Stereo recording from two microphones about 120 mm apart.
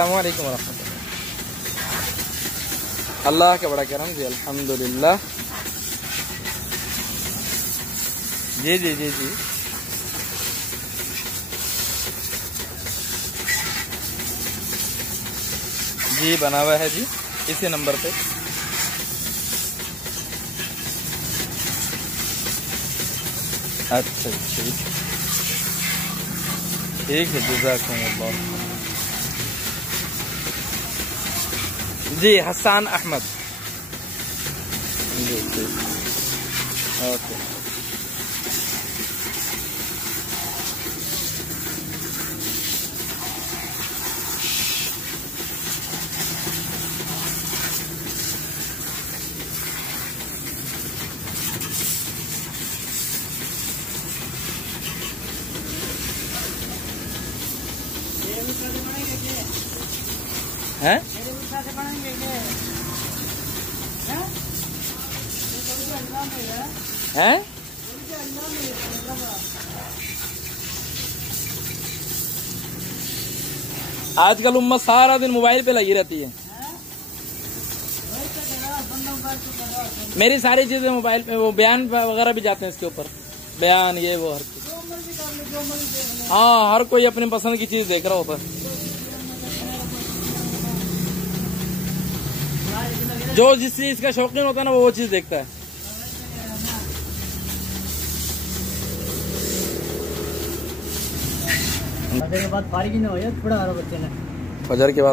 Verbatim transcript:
अस्सलामुअलैकुम वरहमतुल्लाह। अल्लाह के बड़ा करम जी, अल्हम्दुलिल्लाह। जी जी जी जी जी बना हुआ है जी, इसी नंबर पे। अच्छा ठीक ठीक है, जज़ाकुमुल्लाह। जी हसन अहमद जी ठीक, ओके। हैं? हैं? आजकल उम्मत सारा दिन मोबाइल पे लगी रहती है। मेरी सारी चीजें मोबाइल पे, वो बयान वगैरह भी जाते हैं इसके ऊपर, बयान ये वो हर चीज। हाँ, हर कोई अपनी पसंद की चीज देख रहा होता है। जो जिस चीज का शौकीन होता है ना, वो वो चीज देखता है। फजर के बाद फारिग नहीं हो, पढ़ा रहा बच्चे ने। फजर के बाद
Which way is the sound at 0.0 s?
25° left (ahead or behind).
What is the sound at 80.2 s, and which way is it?
A man's voice, 55° left (ahead or behind).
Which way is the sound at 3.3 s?
25° left (ahead or behind).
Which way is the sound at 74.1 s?
40° left (ahead or behind).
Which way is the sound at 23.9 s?
10° left (ahead or behind).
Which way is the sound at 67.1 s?
45° left (ahead or behind).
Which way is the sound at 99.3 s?
Centre (ahead or behind).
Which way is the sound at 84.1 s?
55° left (ahead or behind).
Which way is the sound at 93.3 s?
90° left.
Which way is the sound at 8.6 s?
15° left (ahead or behind).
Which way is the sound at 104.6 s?
25° left (ahead or behind).